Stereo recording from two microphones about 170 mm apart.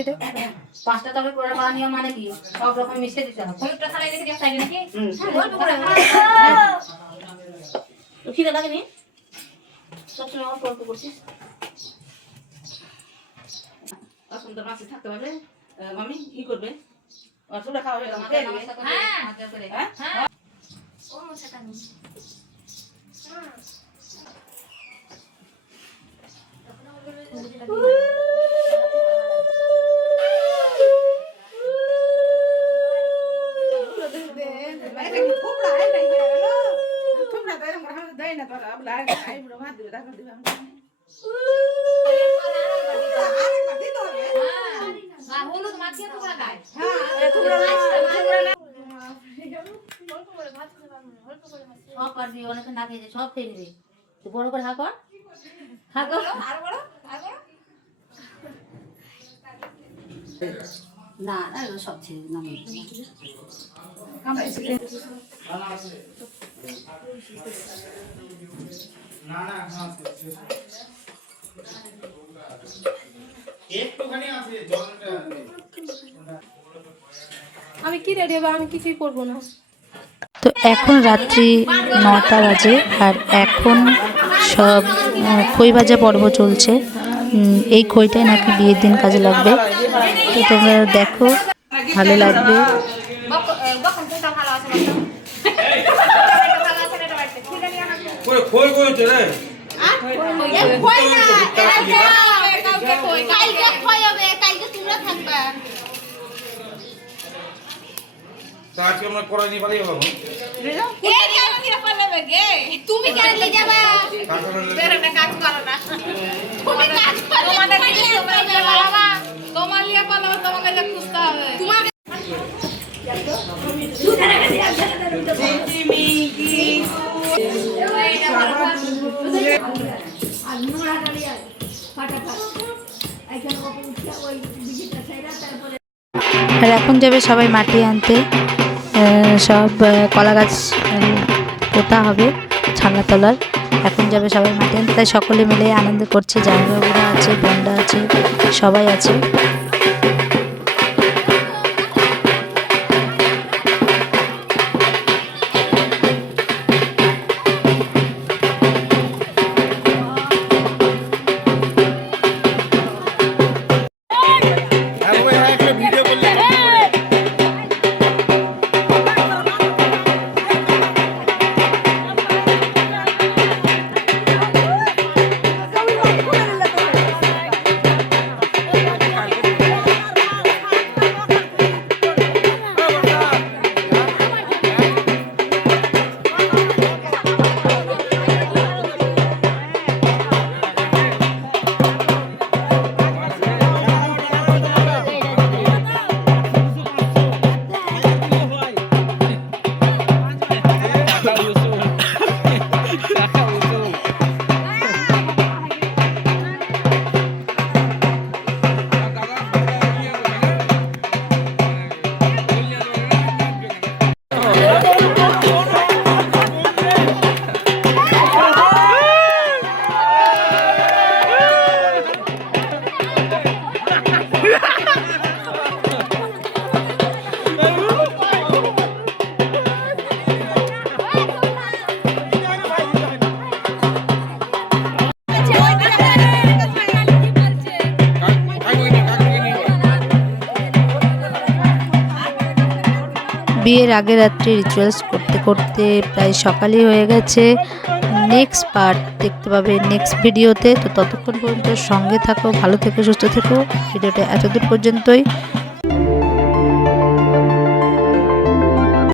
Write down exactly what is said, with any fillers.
পাঁচটা তবে পড়া পাওয়া নিয়ম মানে কি সব রকম মিশিয়ে দিতে হবে কয়েকটা থালায় রেখে দিতে চাই নাকি গল্প করে তো খিদে লাগেনি সবসময় অল্প অল্প করছিস আসুন তো মাসে থাকতে পারবে মামি কি করবে আর চুলা খাওয়া হয়ে গেল হ্যাঁ হ্যাঁ হ্যাঁ ও মশাটা নি সব পারবি অনেকক্ষণ না খেয়েছে সব খেয়ে নিবি তুই বড় করে হা কর হা কর আর বড় আর বড় না না সব ছেড়ে নামে আমি কি রেডি হবো আমি কিছুই করবো না তো এখন রাত্রি নটা বাজে আর এখন সব খই ভাজা পর্ব চলছে এই খইটাই নাকি বিয়ের দিন কাজে লাগবে তো তোমরা দেখো ভালো লাগবে আজকে আমরা কড়াই নিয়ে পালিয়ে যাবো এই কেন নিয়ে পালাবে গে তুমি কেন নিয়ে যাবা বের না কাজ করো না তুমি কাজ করো তোমাদের নিয়ে পালাবা তোমার নিয়ে পালাবা তোমাকে যে খুঁজতে হবে তোমাকে দুধ রেখে দিয়ে জিমি কি এইটা ভালো আর নোড়া ডালিয়া ফাটাফাট এইখানে ওই বিজিটা ছাইরা তারপরে আর এখন যাবে সবাই মাটি আনতে সব কলা গাছ পোতা হবে ছাগলা তলার এখন যাবে সবাই মাটি আনতে তাই সকলে মিলে আনন্দ করছে জামাইবাবুরা আছে বোনরা আছে সবাই আছে বিয়ের আগের রাত্রে রিচুয়ালস করতে করতে প্রায় সকালই হয়ে গেছে নেক্সট পার্ট দেখতে পাবে নেক্সট ভিডিওতে তো ততক্ষণ পর্যন্ত সঙ্গে থাকো ভালো থেকো সুস্থ থেকো ভিডিওটা এতদূর পর্যন্তই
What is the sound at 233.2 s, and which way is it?
Music, 30° right (ahead or behind).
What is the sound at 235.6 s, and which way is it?
Music, 65° left (ahead or behind).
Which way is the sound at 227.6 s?
35° right (ahead or behind).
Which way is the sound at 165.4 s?
45° right (ahead or behind).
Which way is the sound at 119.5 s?
30° left (ahead or behind).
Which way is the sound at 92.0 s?
25° right (ahead or behind).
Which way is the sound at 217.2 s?
35° right (ahead or behind).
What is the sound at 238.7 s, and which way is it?
Music, 50° left (ahead or behind).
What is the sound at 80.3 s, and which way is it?
Speech, centre (ahead or behind).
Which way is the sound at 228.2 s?
50° right (ahead or behind).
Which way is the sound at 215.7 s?
15° right (ahead or behind).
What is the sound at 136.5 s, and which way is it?
Music, centre (ahead or behind).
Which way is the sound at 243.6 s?
Centre (ahead or behind).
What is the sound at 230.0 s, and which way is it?
Music, 40° right (ahead or behind).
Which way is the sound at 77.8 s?
20° right (ahead or behind).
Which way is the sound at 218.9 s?
10° left (ahead or behind).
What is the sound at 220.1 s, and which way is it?
Music, 55° right (ahead or behind).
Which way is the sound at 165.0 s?
60° right (ahead or behind).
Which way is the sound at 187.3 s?
45° right (ahead or behind).